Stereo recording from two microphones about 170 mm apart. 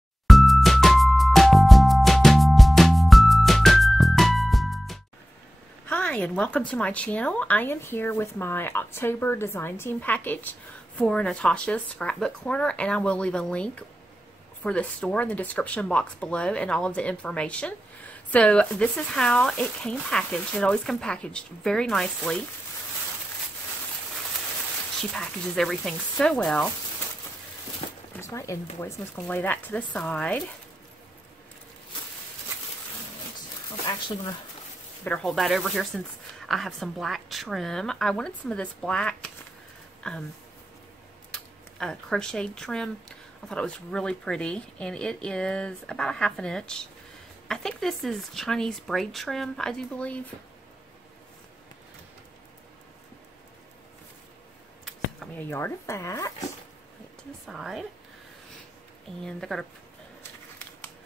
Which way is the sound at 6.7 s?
5° left (ahead or behind).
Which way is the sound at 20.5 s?
5° left (ahead or behind).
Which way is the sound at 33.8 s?
25° left (ahead or behind).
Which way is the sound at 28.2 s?
15° left (ahead or behind).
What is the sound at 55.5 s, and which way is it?
Speech, 15° left (ahead or behind).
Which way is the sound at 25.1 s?
5° left (ahead or behind).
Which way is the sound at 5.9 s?
10° left (ahead or behind).